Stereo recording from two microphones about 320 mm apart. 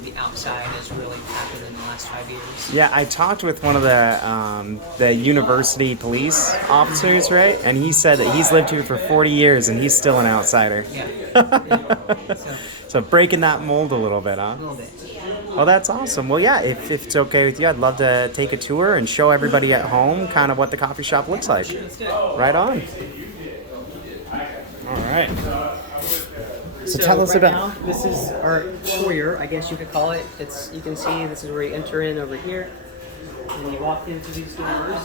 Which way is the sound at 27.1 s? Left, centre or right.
Right.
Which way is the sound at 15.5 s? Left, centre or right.
Centre.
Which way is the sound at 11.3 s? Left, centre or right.
Centre.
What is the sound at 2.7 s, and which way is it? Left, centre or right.
Speech, centre.